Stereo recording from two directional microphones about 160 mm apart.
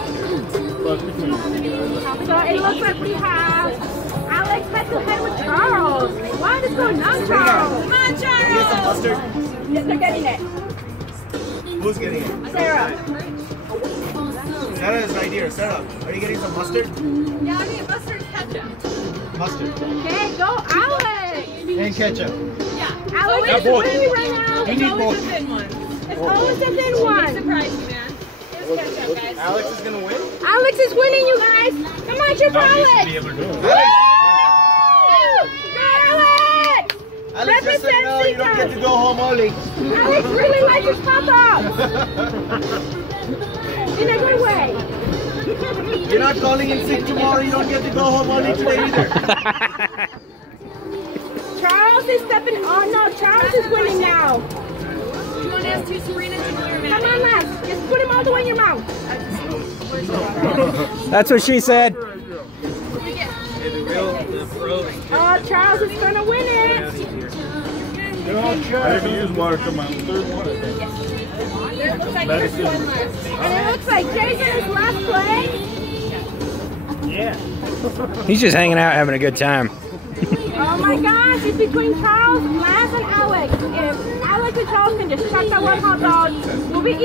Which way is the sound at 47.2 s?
50° right (ahead or behind).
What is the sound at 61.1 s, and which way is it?
A man's voice, 20° left (ahead or behind).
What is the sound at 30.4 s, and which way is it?
Speech, 20° right (ahead or behind).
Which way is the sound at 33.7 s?
55° right (ahead or behind).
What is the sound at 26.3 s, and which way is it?
Speech, 45° right (ahead or behind).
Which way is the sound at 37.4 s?
55° right (ahead or behind).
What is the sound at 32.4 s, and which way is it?
Speech, 55° right (ahead or behind).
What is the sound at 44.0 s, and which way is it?
Music, 40° right (ahead or behind).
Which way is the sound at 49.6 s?
20° left (ahead or behind).